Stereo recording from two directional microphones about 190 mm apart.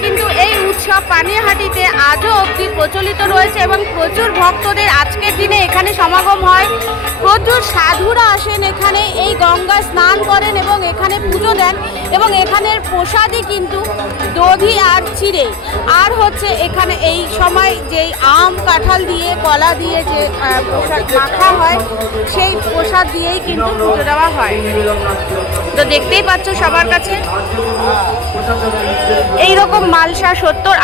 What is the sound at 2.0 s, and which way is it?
Speech, 5° left (ahead or behind).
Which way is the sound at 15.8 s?
25° left (ahead or behind).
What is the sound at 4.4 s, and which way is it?
Speech, centre (ahead or behind).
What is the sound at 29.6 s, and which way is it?
A woman's voice, 10° left (ahead or behind).